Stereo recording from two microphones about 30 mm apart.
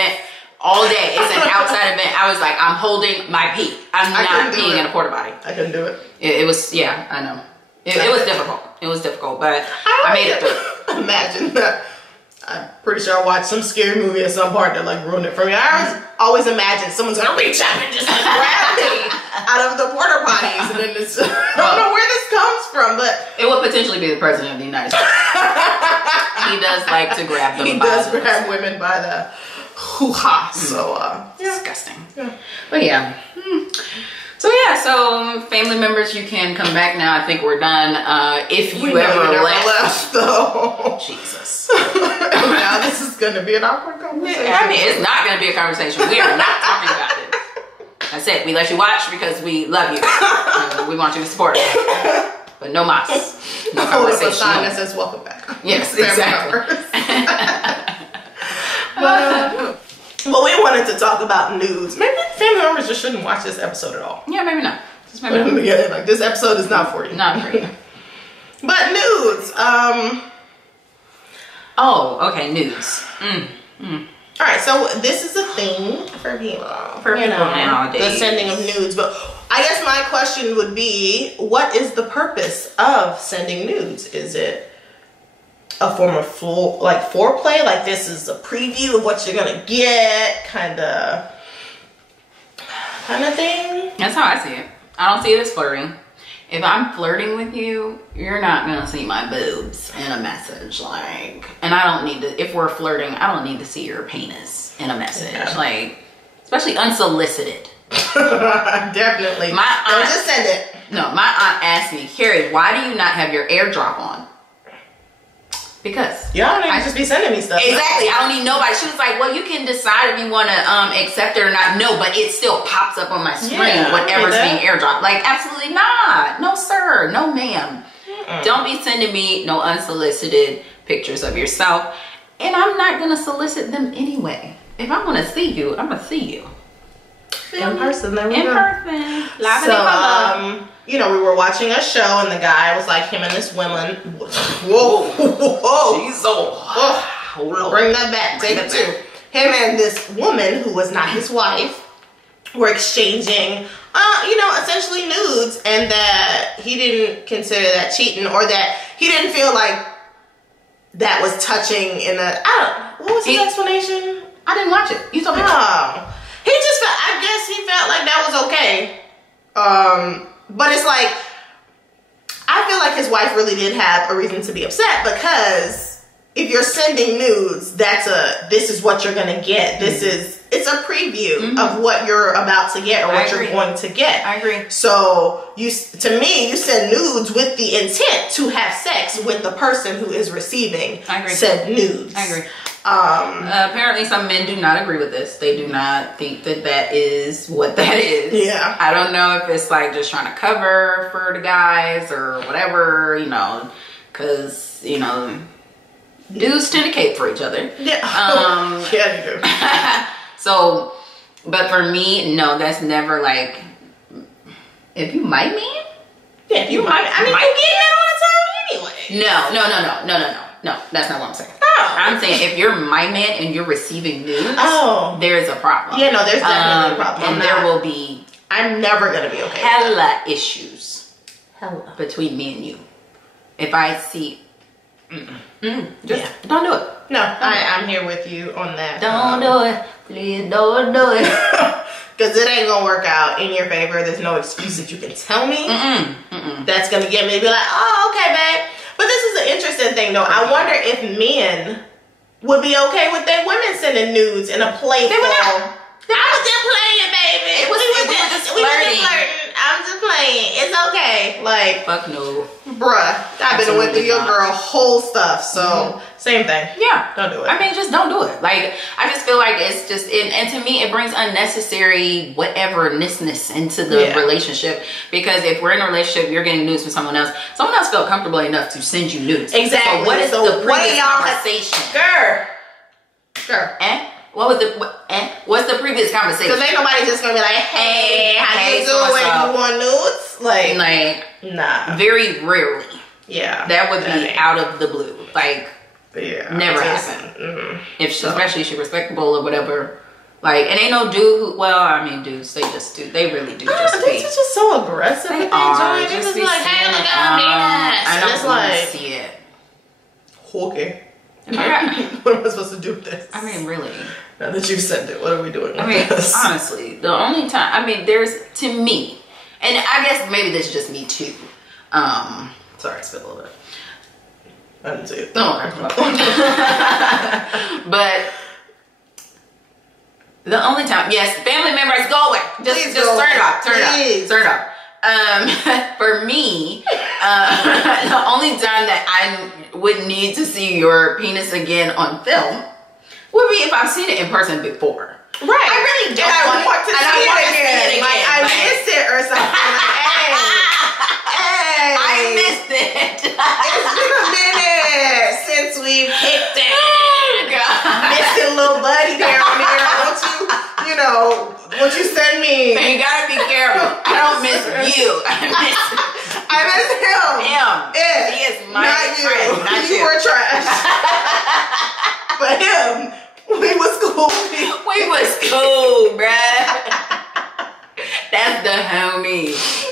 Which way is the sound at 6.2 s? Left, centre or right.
Centre.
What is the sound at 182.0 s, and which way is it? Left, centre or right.
A woman's voice, centre.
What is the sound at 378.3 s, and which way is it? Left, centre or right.
Speech, centre.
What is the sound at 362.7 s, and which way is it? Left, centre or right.
Speech, centre.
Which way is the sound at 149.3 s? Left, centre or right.
Centre.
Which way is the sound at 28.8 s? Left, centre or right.
Centre.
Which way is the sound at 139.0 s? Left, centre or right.
Centre.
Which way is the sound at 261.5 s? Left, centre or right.
Centre.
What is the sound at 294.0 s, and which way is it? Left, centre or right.
Speech, centre.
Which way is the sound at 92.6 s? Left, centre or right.
Centre.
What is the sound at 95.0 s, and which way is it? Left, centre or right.
Speech, centre.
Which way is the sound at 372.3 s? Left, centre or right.
Centre.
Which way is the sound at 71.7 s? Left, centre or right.
Centre.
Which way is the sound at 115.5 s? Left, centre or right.
Centre.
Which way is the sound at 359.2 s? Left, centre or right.
Centre.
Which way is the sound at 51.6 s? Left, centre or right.
Centre.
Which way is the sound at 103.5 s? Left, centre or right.
Centre.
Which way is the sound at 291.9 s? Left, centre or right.
Centre.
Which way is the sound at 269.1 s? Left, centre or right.
Centre.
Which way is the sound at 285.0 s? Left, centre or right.
Centre.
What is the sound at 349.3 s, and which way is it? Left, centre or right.
A woman's voice, centre.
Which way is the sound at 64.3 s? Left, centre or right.
Centre.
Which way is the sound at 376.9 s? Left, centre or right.
Centre.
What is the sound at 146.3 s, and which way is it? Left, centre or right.
Speech, centre.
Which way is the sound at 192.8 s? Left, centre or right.
Centre.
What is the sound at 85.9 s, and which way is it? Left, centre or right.
Speech, centre.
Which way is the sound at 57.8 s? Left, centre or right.
Centre.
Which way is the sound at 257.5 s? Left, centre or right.
Centre.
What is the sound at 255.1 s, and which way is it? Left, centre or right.
Speech, centre.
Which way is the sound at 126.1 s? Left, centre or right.
Centre.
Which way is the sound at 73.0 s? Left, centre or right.
Centre.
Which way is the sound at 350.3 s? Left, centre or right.
Centre.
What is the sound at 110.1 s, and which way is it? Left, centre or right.
A woman's voice, centre.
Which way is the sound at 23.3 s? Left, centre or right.
Centre.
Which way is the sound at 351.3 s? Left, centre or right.
Centre.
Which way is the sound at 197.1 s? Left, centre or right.
Centre.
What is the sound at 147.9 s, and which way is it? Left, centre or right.
A woman's voice, centre.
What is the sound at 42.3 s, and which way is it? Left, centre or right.
Speech, centre.